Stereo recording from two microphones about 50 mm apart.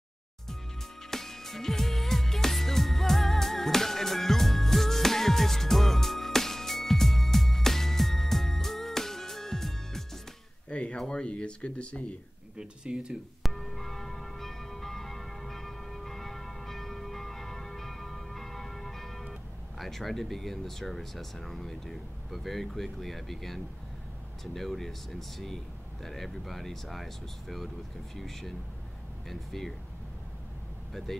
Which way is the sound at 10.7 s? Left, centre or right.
Left.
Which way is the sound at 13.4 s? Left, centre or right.
Centre.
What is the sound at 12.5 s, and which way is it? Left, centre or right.
Speech, centre.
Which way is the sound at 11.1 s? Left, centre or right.
Centre.